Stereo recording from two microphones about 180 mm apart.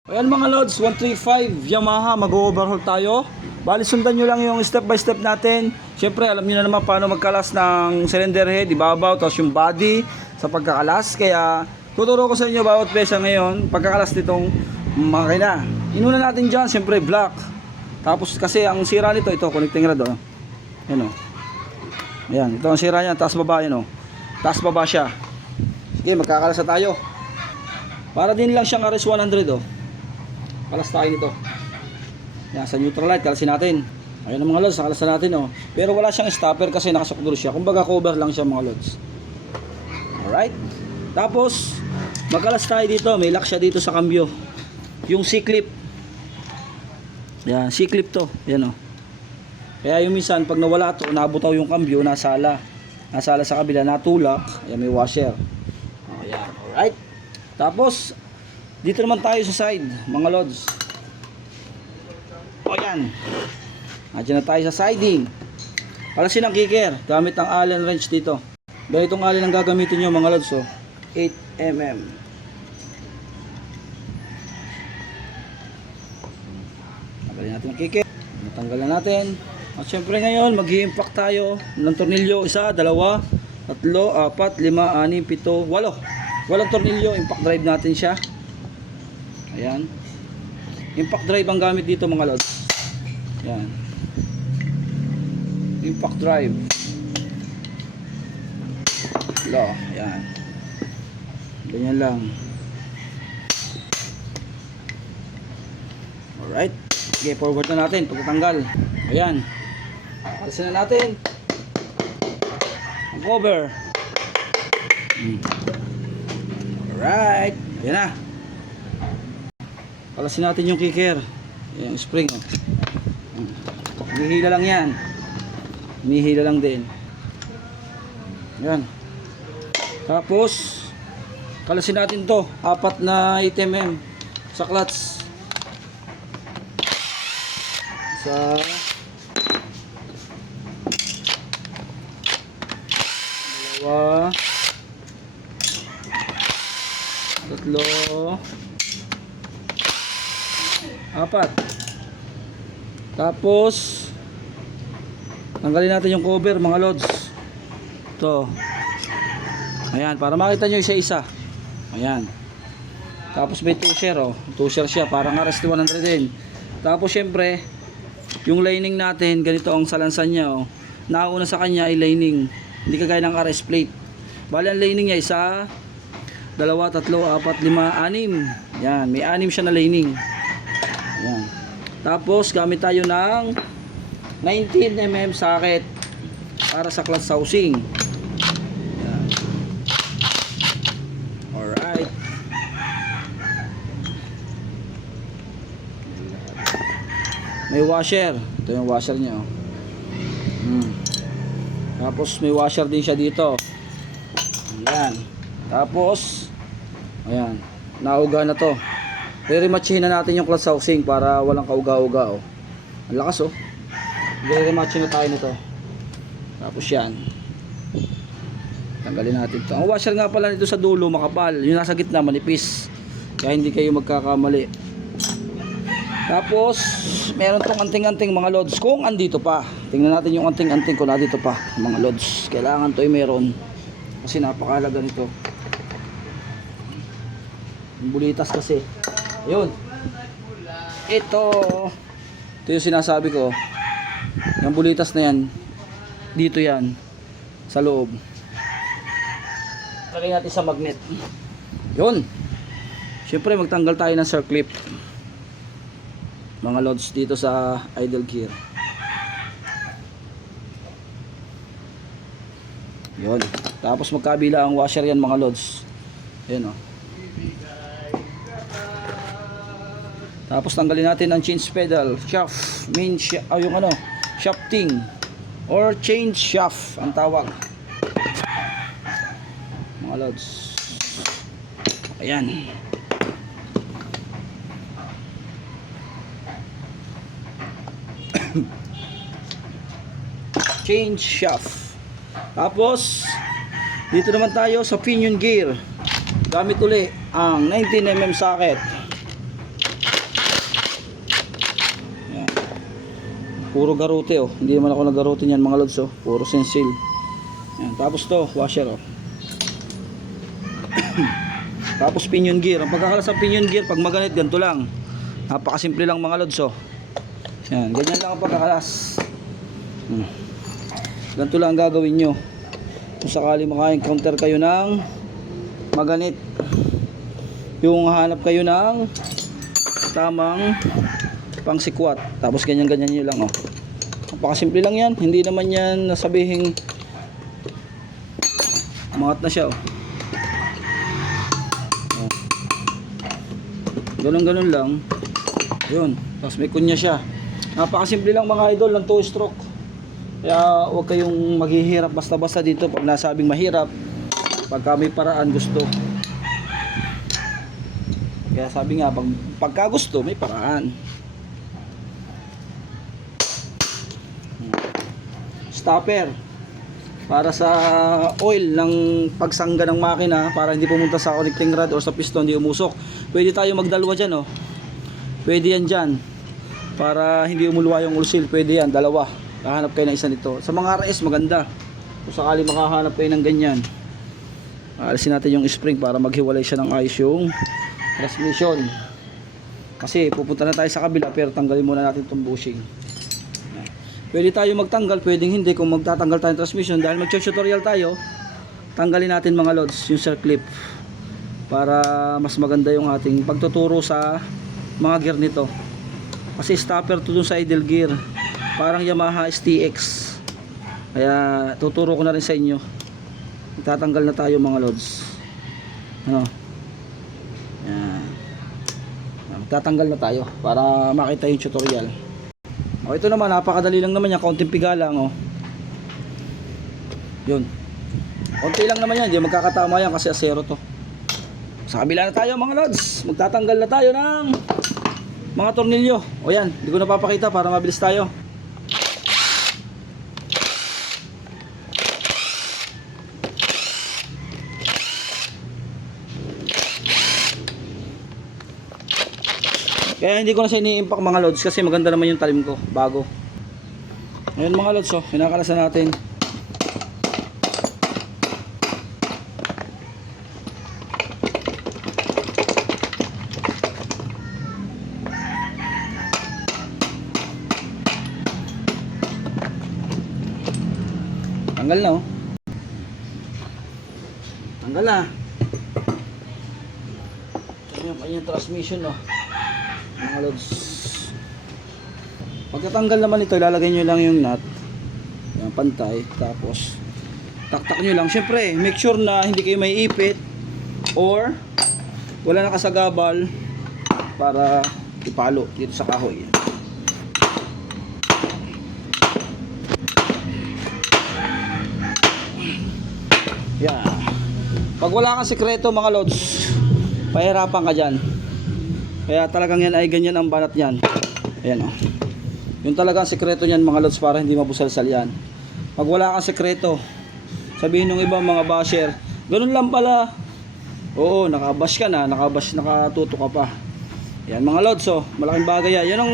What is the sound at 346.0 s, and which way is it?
A man's voice, 45° right (ahead or behind).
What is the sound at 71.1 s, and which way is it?
Speech, 70° right (ahead or behind).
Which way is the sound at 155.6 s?
30° right (ahead or behind).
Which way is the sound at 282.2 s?
50° right (ahead or behind).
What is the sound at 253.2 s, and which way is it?
Speech, 55° right (ahead or behind).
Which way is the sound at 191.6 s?
45° right (ahead or behind).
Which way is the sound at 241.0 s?
55° right (ahead or behind).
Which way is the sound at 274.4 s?
65° right (ahead or behind).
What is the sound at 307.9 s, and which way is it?
Speech, 50° right (ahead or behind).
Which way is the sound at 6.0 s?
30° right (ahead or behind).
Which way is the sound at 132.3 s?
30° right (ahead or behind).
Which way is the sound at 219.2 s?
60° right (ahead or behind).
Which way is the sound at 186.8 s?
45° right (ahead or behind).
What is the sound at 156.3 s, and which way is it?
Speech, 65° right (ahead or behind).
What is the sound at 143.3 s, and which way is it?
Mechanisms, 50° right (ahead or behind).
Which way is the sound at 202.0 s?
45° right (ahead or behind).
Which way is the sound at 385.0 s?
45° right (ahead or behind).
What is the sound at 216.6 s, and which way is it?
Speech, 40° right (ahead or behind).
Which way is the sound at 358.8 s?
35° right (ahead or behind).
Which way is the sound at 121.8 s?
30° right (ahead or behind).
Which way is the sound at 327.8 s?
45° right (ahead or behind).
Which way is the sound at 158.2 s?
55° right (ahead or behind).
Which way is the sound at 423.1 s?
20° right (ahead or behind).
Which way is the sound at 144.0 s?
70° right (ahead or behind).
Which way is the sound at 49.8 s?
30° right (ahead or behind).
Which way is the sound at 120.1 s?
40° right (ahead or behind).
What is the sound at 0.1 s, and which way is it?
A man's voice, 30° right (ahead or behind).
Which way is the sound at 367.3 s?
70° right (ahead or behind).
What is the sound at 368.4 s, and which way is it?
Speech, 30° right (ahead or behind).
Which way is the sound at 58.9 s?
40° right (ahead or behind).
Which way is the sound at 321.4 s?
35° right (ahead or behind).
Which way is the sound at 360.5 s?
50° right (ahead or behind).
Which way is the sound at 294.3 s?
50° right (ahead or behind).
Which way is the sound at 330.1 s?
50° right (ahead or behind).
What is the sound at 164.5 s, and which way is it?
Speech, 35° right (ahead or behind).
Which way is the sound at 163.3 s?
60° right (ahead or behind).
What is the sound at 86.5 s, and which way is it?
Speech, 30° right (ahead or behind).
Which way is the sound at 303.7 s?
35° right (ahead or behind).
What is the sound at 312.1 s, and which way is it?
Speech, 45° right (ahead or behind).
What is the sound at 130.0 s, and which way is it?
A man's voice, 60° right (ahead or behind).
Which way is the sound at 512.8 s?
25° right (ahead or behind).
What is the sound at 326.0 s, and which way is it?
A man's voice, 35° right (ahead or behind).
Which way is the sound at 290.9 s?
65° right (ahead or behind).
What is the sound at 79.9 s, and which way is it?
Speech, 40° right (ahead or behind).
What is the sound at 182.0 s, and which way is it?
A man's voice, 55° right (ahead or behind).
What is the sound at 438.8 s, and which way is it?
Drill, 30° right (ahead or behind).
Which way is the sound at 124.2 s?
70° right (ahead or behind).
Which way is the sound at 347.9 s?
45° right (ahead or behind).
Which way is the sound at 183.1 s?
60° right (ahead or behind).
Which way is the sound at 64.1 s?
35° right (ahead or behind).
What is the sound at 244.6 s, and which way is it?
Speech, 25° right (ahead or behind).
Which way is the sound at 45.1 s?
70° right (ahead or behind).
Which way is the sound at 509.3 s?
40° right (ahead or behind).